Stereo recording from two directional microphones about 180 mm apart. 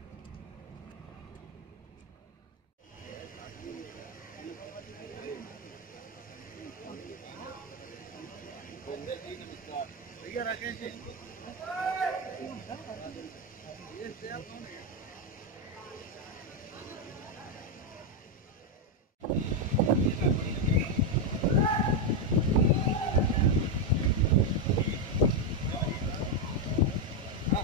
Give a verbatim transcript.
भैया राकेश जी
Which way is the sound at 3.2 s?
50° left (ahead or behind).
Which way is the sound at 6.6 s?
50° left (ahead or behind).